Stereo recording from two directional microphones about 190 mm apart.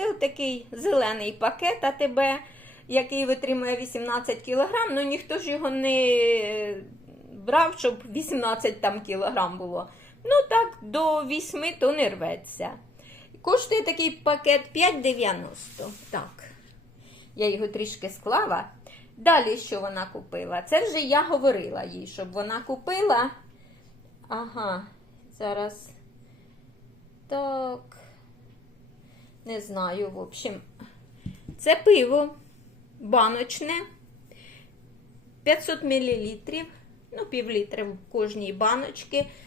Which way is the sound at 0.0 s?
5° left (ahead or behind).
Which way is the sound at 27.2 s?
25° left (ahead or behind).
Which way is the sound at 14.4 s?
35° left (ahead or behind).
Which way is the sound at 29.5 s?
20° left (ahead or behind).